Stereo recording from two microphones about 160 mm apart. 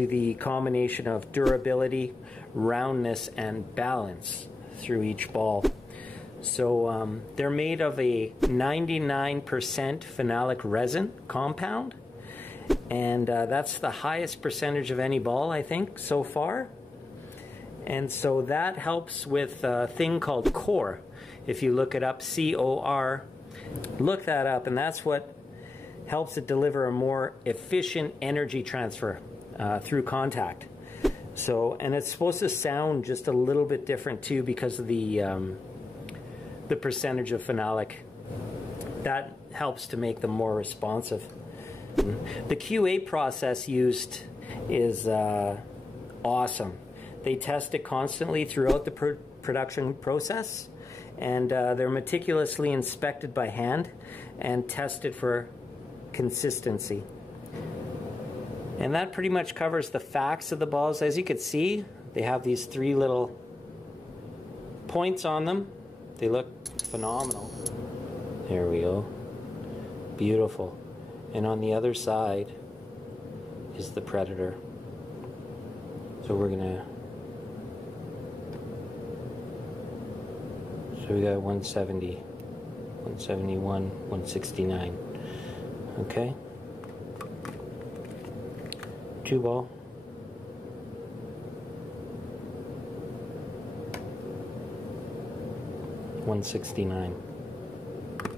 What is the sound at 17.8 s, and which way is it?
Speech, 15° left (ahead or behind).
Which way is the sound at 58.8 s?
Centre (ahead or behind).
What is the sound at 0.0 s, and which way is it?
Speech, 10° left (ahead or behind).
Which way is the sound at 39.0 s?
10° left (ahead or behind).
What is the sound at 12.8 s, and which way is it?
Speech, 10° left (ahead or behind).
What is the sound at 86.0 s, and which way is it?
Speech, 10° right (ahead or behind).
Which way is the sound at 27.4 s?
5° left (ahead or behind).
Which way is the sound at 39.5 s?
Centre (ahead or behind).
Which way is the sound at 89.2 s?
10° right (ahead or behind).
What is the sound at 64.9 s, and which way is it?
Speech, centre (ahead or behind).